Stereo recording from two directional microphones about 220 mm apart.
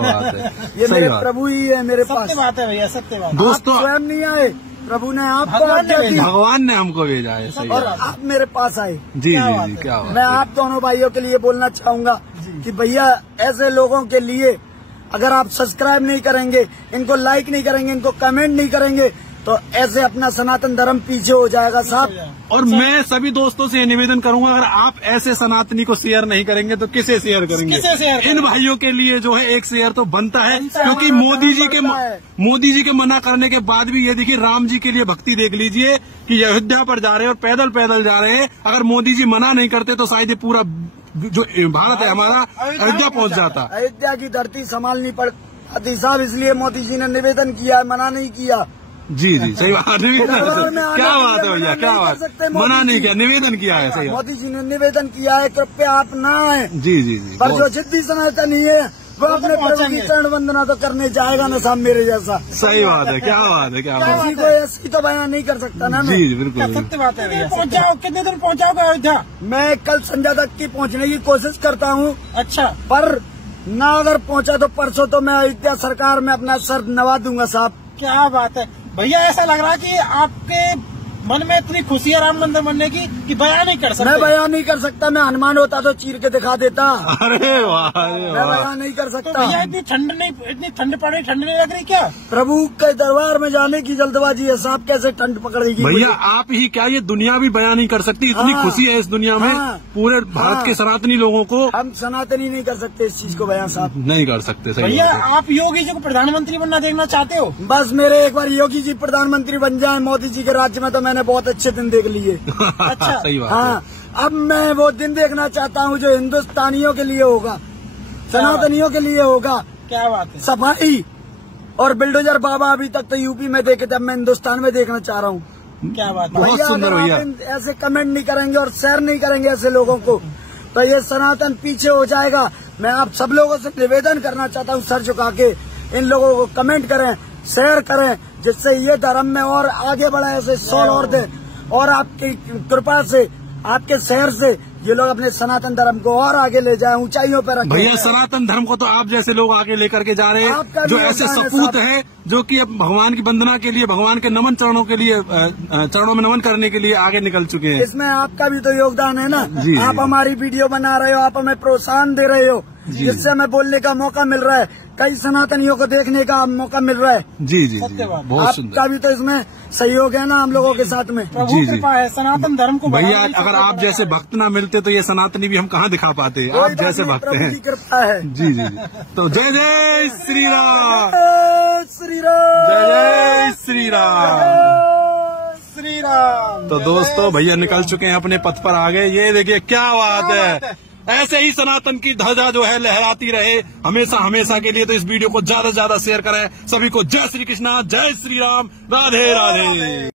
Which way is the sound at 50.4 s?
10° left (ahead or behind).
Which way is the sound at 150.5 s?
10° left (ahead or behind).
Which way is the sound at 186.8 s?
15° right (ahead or behind).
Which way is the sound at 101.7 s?
10° left (ahead or behind).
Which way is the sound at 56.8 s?
15° right (ahead or behind).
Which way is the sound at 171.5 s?
15° right (ahead or behind).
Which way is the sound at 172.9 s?
15° right (ahead or behind).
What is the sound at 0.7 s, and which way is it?
Speech, 10° left (ahead or behind).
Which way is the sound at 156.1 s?
15° right (ahead or behind).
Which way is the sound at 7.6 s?
10° left (ahead or behind).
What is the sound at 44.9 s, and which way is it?
Speech, 10° left (ahead or behind).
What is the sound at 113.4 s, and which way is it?
A man's voice, 10° left (ahead or behind).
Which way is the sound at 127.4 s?
10° left (ahead or behind).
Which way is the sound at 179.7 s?
10° right (ahead or behind).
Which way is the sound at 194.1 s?
40° right (ahead or behind).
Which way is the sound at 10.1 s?
10° left (ahead or behind).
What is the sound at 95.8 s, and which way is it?
Speech, 15° right (ahead or behind).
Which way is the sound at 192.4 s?
55° right (ahead or behind).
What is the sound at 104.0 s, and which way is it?
Speech, 15° right (ahead or behind).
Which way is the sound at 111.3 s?
10° left (ahead or behind).